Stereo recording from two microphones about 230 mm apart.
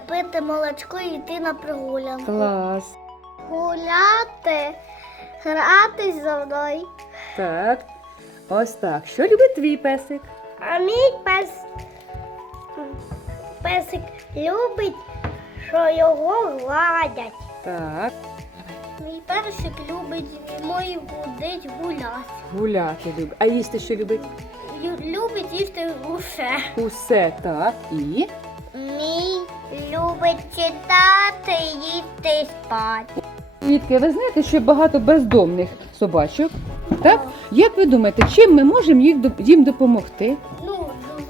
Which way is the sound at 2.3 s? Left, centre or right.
Centre.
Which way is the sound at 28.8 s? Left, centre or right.
Right.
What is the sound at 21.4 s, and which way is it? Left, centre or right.
A child's voice, centre.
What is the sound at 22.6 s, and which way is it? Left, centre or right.
A child's voice, centre.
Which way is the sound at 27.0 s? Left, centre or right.
Centre.